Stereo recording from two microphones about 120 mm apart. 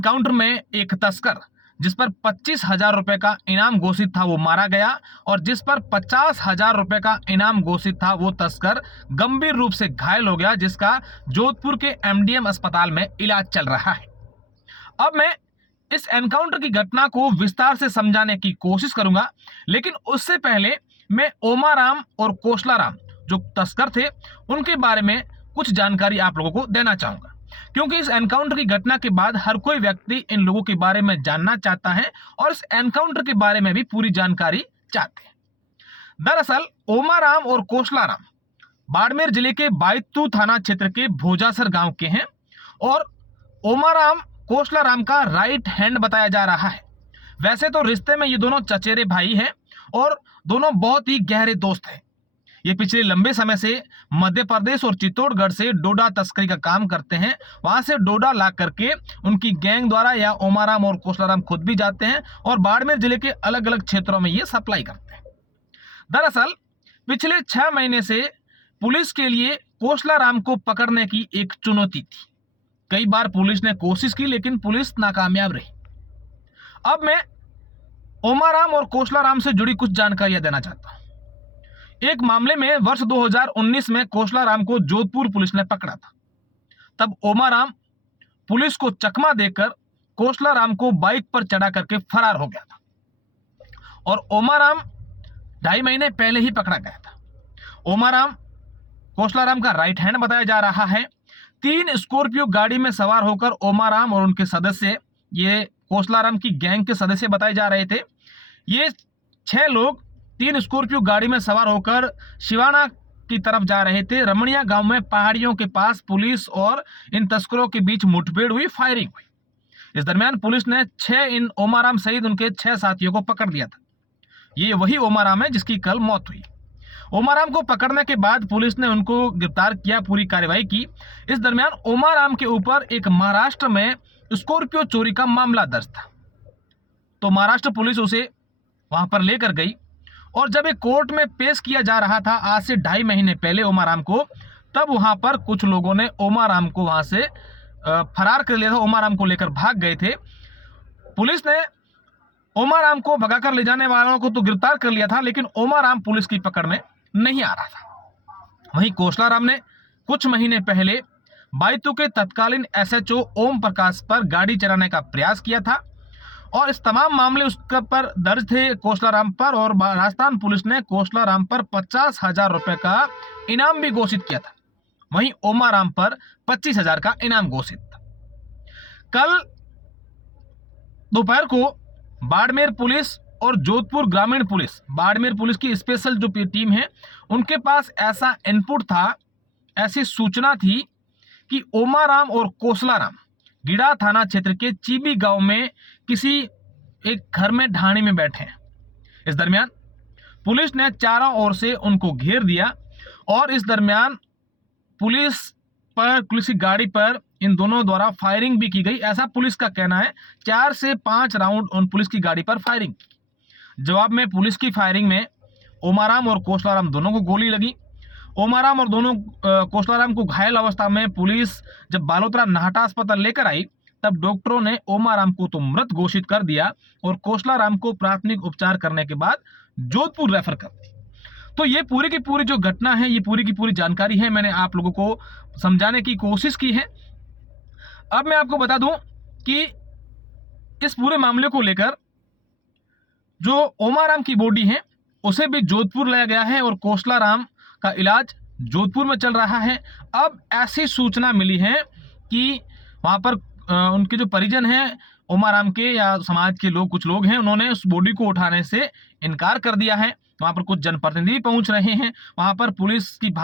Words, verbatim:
Counter में एक तस्कर जिस पर पच्चीस हजार रुपए का इनाम घोषित था वो मारा गया और जिस पर पचास हजार रुपए का इनाम घोषित था वो तस्कर गंभीर रूप से घायल हो गया, जिसका जोधपुर के एमडीएम अस्पताल में इलाज चल रहा है। अब मैं इस एनकाउंटर की घटना को विस्तार से समझाने की कोशिश करूंगा, लेकिन उससे पहले मैं ओमाराम और कोसलाराम जो तस्कर थे उनके बारे में कुछ जानकारी आप लोगों को देना चाहूंगा, क्योंकि इस एनकाउंटर की घटना के बाद हर कोई व्यक्ति इन लोगों के बारे में जानना चाहता है और इस एनकाउंटर के बारे में भी पूरी जानकारी चाहते हैं। दरअसल ओमाराम और कोसलाराम बाड़मेर जिले के बायतू थाना क्षेत्र के भोजासर गांव के हैं और ओमाराम कोसलाराम का राइट हैंड बताया जा रहा है। वैसे तो रिश्ते में ये दोनों चचेरे भाई हैं और दोनों बहुत ही गहरे दोस्त हैं। ये पिछले लंबे समय से मध्य प्रदेश और चित्तौड़गढ़ से डोडा तस्करी का काम करते हैं। वहां से डोडा ला करके उनकी गैंग द्वारा या ओमाराम और कोसलाराम खुद भी जाते हैं और बाड़मेर जिले के अलग अलग क्षेत्रों में ये सप्लाई करते हैं। दरअसल पिछले छह महीने से पुलिस के लिए कोसलाराम को पकड़ने की एक चुनौती थी। कई बार पुलिस ने कोशिश की लेकिन पुलिस नाकामयाब रही। अब मैं ओमाराम और कोसलाराम से जुड़ी कुछ जानकारियां देना चाहता हूं। एक मामले में वर्ष दो हज़ार उन्नीस में कोसलाराम को जोधपुर पुलिस ने पकड़ा था। तब ओमाराम पुलिस को चकमा देकर कोसलाराम को बाइक पर चढ़ा करके फरार हो गया था और ओमाराम ढाई महीने पहले ही पकड़ा गया था। ओमाराम कोसलाराम का राइट हैंड बताया जा रहा है। तीन स्कॉर्पियो गाड़ी में सवार होकर ओमाराम और उनके सदस्य, ये कोसलाराम की गैंग के सदस्य बताए जा रहे थे, ये छह लोग तीन स्कॉर्पियो गाड़ी में सवार होकर शिवाना की तरफ जा रहे थे। रमणिया गांव में पहाड़ियों के पास पुलिस और इन तस्करों के बीच मुठभेड़ हुई, फायरिंग हुई। इस दरमियान पुलिस ने छह इन ओमाराम सहित उनके छह साथियों को पकड़ लिया था। ये वही ओमाराम है जिसकी कल मौत हुई। ओमाराम को पकड़ने के बाद पुलिस ने उनको गिरफ्तार किया, पूरी कार्रवाई की। इस दरमियान ओमाराम के ऊपर एक महाराष्ट्र में स्कॉर्पियो चोरी का मामला दर्ज था, तो महाराष्ट्र पुलिस उसे वहां पर लेकर गई और जब एक कोर्ट में पेश किया जा रहा था आज से ढाई महीने पहले ओमाराम को, तब वहां पर कुछ लोगों ने ओमाराम को वहां से फरार कर लिया था। ओमाराम को लेकर भाग गए थे। पुलिस ने ओमाराम को भगाकर ले जाने वालों को तो गिरफ्तार कर लिया था, लेकिन ओमाराम पुलिस की पकड़ में नहीं आ रहा था। वहीं कोसलाराम ने कुछ महीने पहले बायतू के तत्कालीन एसएचओ ओम प्रकाश पर गाड़ी चलाने का प्रयास किया था और इस तमाम मामले उसके पर दर्ज थे कोसलाराम पर और राजस्थान पुलिस ने कोसलाराम पर पचास हजार रुपए का इनाम भी घोषित किया था। वहीं ओमाराम पर पच्चीस हजार का इनाम घोषित था। कल दोपहर को बाड़मेर पुलिस और जोधपुर ग्रामीण पुलिस, बाड़मेर पुलिस की स्पेशल जो टीम है, उनके पास ऐसा इनपुट था, ऐसी सूचना थी कि ओमाराम और कोसलाराम गिड़ा थाना क्षेत्र के चीबी गांव में किसी एक घर में ढाणी में बैठे हैं। इस दरमियान पुलिस ने चारों ओर से उनको घेर दिया और इस दरमियान पुलिस पर पुलिस की गाड़ी पर इन दोनों द्वारा फायरिंग भी की गई, ऐसा पुलिस का कहना है। चार से पांच राउंड उन पुलिस की गाड़ी पर फायरिंग की। जवाब में पुलिस की फायरिंग में ओमाराम और कोसलाराम दोनों को गोली लगी। ओमाराम और दोनों कोसलाराम को घायल अवस्था में पुलिस जब बालोतरा नाहटा अस्पताल लेकर आई, तब डॉक्टरों ने ओमाराम को तो मृत घोषित कर दिया और कोसलाराम को प्राथमिक उपचार करने के बाद जोधपुर रेफर कर दी। तो ये पूरी की पूरी जो घटना है, ये पूरी की पूरी जानकारी है, मैंने आप लोगों को समझाने की कोशिश की है। अब मैं आपको बता दूं कि इस पूरे मामले को लेकर जो ओमाराम की बॉडी है उसे भी जोधपुर लाया गया है और कोसलाराम का इलाज जोधपुर में चल रहा है। अब ऐसी सूचना मिली है कि वहां पर उनके जो परिजन हैं ओमाराम के या समाज के लोग, कुछ लोग हैं, उन्होंने उस बॉडी को उठाने से इनकार कर दिया है। वहां पर कुछ जनप्रतिनिधि पहुंच रहे हैं, वहां पर पुलिस की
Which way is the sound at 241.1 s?
30° right (ahead or behind).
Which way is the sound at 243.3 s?
35° right (ahead or behind).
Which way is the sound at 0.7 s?
20° right (ahead or behind).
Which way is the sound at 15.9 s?
20° right (ahead or behind).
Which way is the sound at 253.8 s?
30° right (ahead or behind).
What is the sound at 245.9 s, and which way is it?
Speech, 20° right (ahead or behind).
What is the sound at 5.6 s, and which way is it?
Speech, 20° right (ahead or behind).